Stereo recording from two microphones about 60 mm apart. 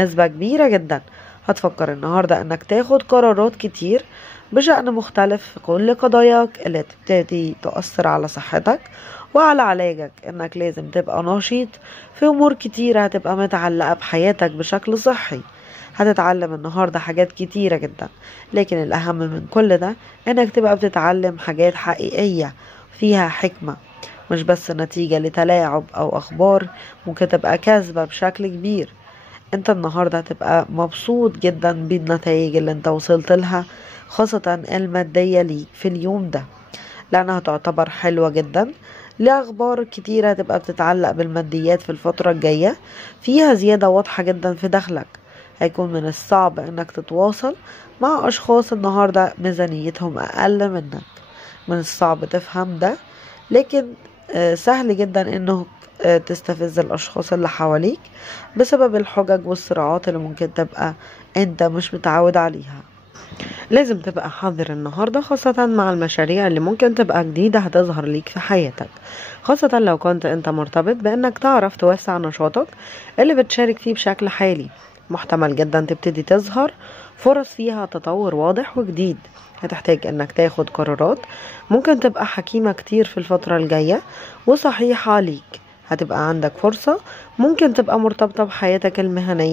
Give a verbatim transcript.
نسبة كبيرة جدا. هتفكر النهاردة انك تاخد قرارات كتير بشأن مختلف في كل قضاياك اللي تبتدي تؤثر على صحتك وعلى علاجك. انك لازم تبقى نشيط في امور كتيرة هتبقى متعلقة بحياتك بشكل صحي. هتتعلم النهاردة حاجات كتيرة جدا، لكن الاهم من كل ده انك تبقى بتتعلم حاجات حقيقية فيها حكمة، مش بس نتيجة لتلاعب او اخبار ممكن تبقى كاذبة بشكل كبير. انت النهاردة هتبقى مبسوط جدا بالنتائج اللي انت وصلت لها، خاصة المادية ليك في اليوم ده، لانها تعتبر حلوة جدا. لأخبار كتيرة هتبقى بتتعلق بالماديات في الفترة الجاية، فيها زيادة واضحة جدا في دخلك. هيكون من الصعب انك تتواصل مع اشخاص النهاردة ميزانيتهم اقل منك، من الصعب تفهم ده، لكن سهل جدا انه تستفز الاشخاص اللي حواليك بسبب الحجج والصراعات اللي ممكن تبقى انت مش متعود عليها. لازم تبقى حذر النهاردة، خاصة مع المشاريع اللي ممكن تبقى جديدة هتظهر ليك في حياتك، خاصة لو كنت انت مرتبط بانك تعرف توسع نشاطك اللي بتشارك فيه بشكل حالي. محتمل جدا تبتدي تظهر فرص فيها تطور واضح وجديد. هتحتاج انك تاخد قرارات ممكن تبقى حكيمة كتير في الفترة الجاية وصحيحة ليك. هتبقى عندك فرصة ممكن تبقى مرتبطة بحياتك المهنية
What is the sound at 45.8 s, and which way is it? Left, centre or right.
Speech, left.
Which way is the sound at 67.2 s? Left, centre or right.
Left.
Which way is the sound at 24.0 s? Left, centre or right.
Left.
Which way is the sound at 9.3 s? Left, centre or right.
Left.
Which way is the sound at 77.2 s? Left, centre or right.
Left.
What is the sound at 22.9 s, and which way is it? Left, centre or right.
Speech, left.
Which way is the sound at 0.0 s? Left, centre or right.
Left.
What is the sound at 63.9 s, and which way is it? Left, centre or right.
Speech, left.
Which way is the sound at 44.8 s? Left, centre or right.
Left.